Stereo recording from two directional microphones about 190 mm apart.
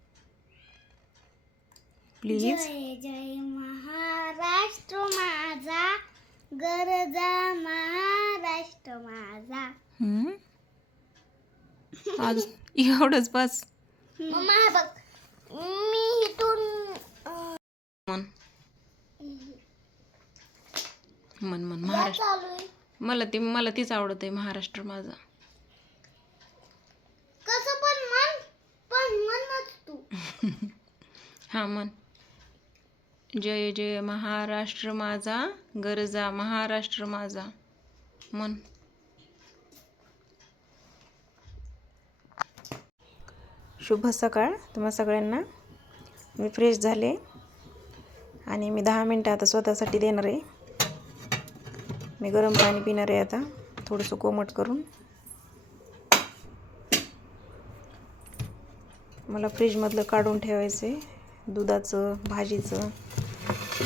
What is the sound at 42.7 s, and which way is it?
Clicking, 10° right (ahead or behind).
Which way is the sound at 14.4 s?
60° right (ahead or behind).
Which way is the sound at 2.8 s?
40° left (ahead or behind).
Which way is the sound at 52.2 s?
Centre (ahead or behind).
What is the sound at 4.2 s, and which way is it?
Child singing, centre (ahead or behind).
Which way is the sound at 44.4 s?
5° right (ahead or behind).